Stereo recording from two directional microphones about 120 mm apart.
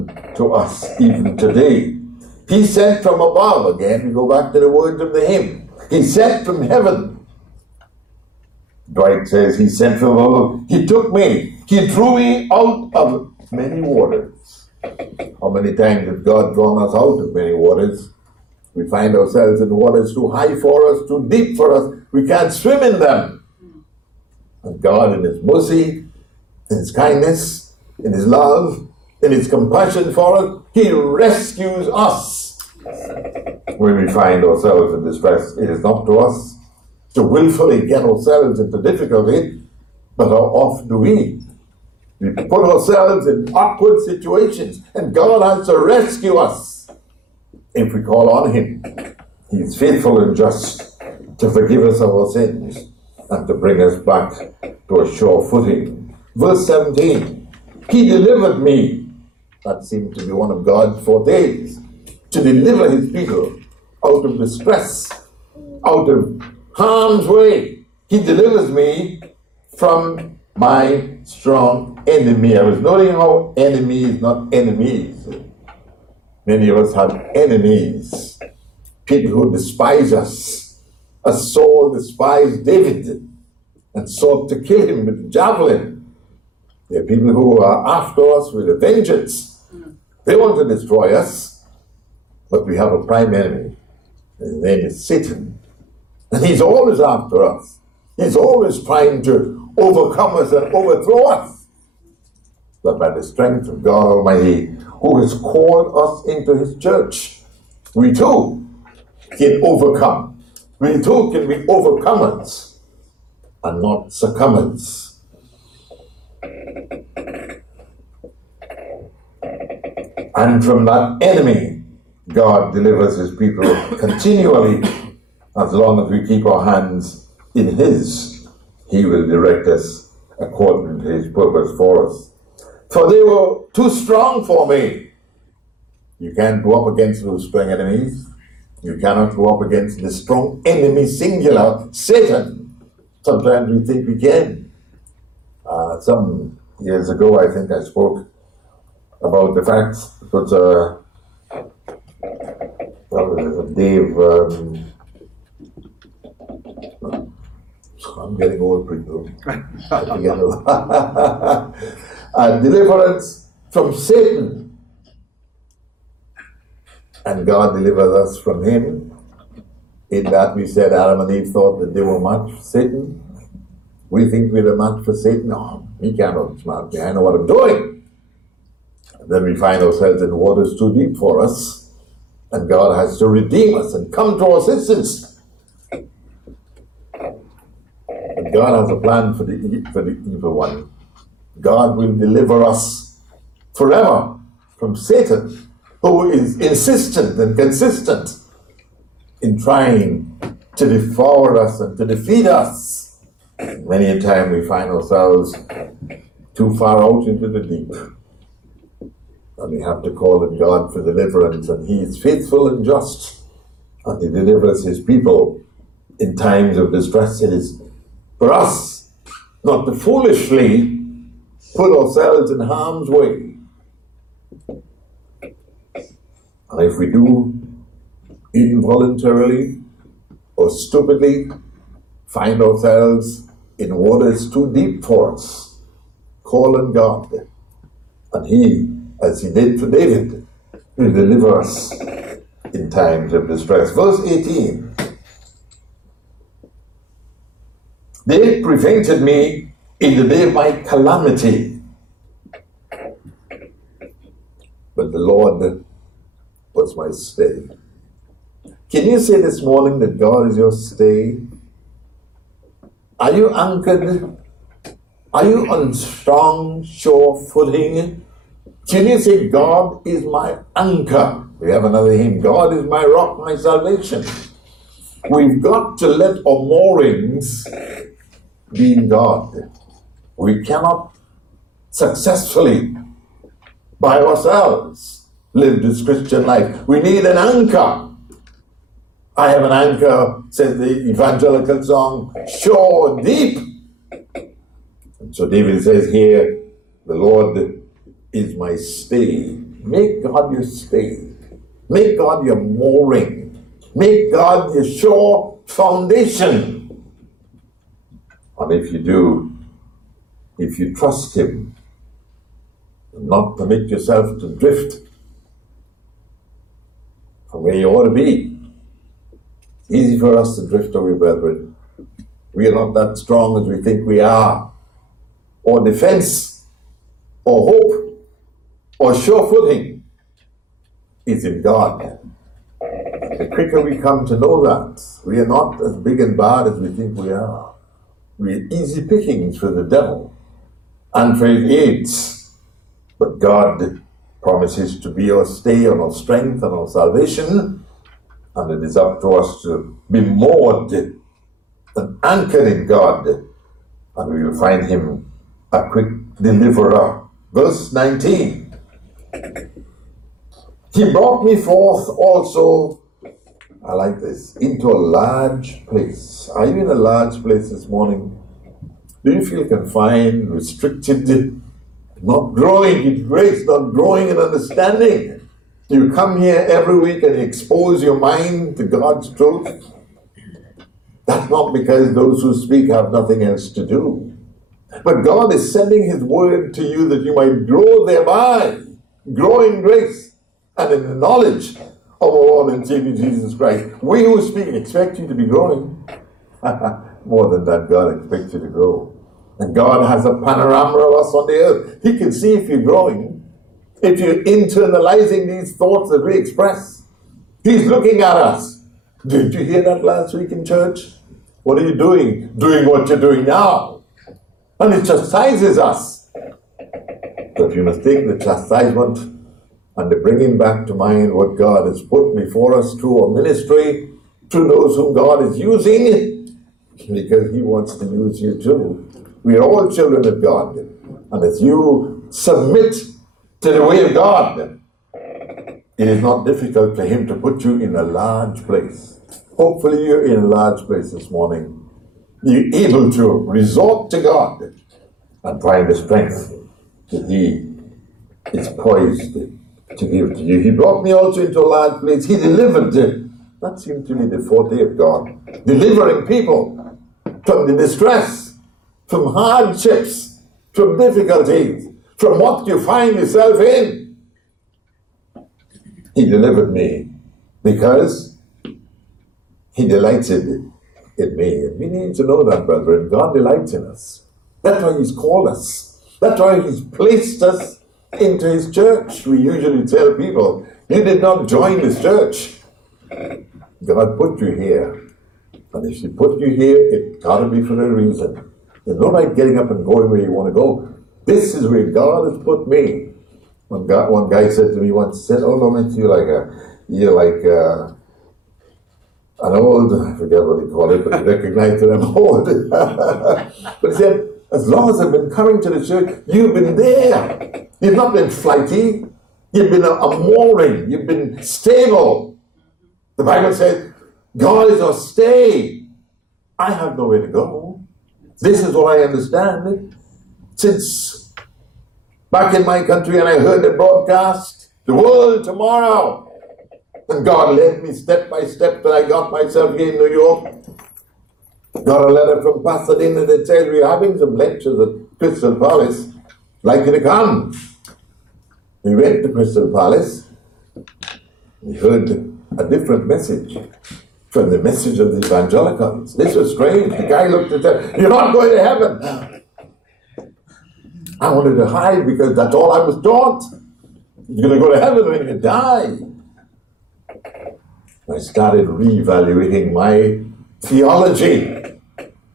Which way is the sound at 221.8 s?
5° right (ahead or behind).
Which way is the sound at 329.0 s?
5° right (ahead or behind).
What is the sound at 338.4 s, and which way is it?
Speech, centre (ahead or behind).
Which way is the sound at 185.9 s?
5° right (ahead or behind).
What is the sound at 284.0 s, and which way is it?
A man's voice, centre (ahead or behind).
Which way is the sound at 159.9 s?
30° right (ahead or behind).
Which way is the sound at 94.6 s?
5° right (ahead or behind).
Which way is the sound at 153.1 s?
5° right (ahead or behind).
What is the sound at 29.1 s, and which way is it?
A man's voice, centre (ahead or behind).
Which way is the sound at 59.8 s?
Centre (ahead or behind).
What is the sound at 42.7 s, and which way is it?
Speech, centre (ahead or behind).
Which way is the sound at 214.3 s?
5° right (ahead or behind).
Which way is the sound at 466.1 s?
Centre (ahead or behind).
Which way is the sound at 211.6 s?
Centre (ahead or behind).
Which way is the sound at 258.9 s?
Centre (ahead or behind).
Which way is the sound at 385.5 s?
Centre (ahead or behind).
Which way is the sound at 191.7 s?
Centre (ahead or behind).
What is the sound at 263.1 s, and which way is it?
Speech, centre (ahead or behind).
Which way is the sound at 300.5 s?
Centre (ahead or behind).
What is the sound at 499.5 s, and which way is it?
Speech, 5° right (ahead or behind).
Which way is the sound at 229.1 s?
5° right (ahead or behind).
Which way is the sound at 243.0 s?
5° right (ahead or behind).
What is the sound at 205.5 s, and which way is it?
Speech, 5° right (ahead or behind).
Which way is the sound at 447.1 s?
5° right (ahead or behind).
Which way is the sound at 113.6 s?
5° right (ahead or behind).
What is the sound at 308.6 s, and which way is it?
A man's voice, 5° right (ahead or behind).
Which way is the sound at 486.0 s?
15° right (ahead or behind).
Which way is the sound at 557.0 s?
5° right (ahead or behind).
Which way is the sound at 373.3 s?
5° right (ahead or behind).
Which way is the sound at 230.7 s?
Centre (ahead or behind).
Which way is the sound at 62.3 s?
Centre (ahead or behind).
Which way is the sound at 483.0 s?
5° right (ahead or behind).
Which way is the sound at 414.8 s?
Centre (ahead or behind).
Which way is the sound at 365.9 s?
20° right (ahead or behind).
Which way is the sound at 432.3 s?
Centre (ahead or behind).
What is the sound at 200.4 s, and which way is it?
Music, centre (ahead or behind).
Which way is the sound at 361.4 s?
5° right (ahead or behind).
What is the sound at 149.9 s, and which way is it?
Speech, 5° right (ahead or behind).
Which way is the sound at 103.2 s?
Centre (ahead or behind).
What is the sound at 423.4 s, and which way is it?
Speech, centre (ahead or behind).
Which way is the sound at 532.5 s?
Centre (ahead or behind).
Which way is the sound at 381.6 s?
Centre (ahead or behind).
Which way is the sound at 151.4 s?
10° right (ahead or behind).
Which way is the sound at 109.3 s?
Centre (ahead or behind).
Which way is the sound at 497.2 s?
5° right (ahead or behind).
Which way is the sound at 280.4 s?
Centre (ahead or behind).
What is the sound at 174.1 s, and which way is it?
A man's voice, centre (ahead or behind).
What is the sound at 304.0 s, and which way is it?
A man's voice, 5° right (ahead or behind).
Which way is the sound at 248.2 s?
5° right (ahead or behind).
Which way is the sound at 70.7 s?
5° right (ahead or behind).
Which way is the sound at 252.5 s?
5° right (ahead or behind).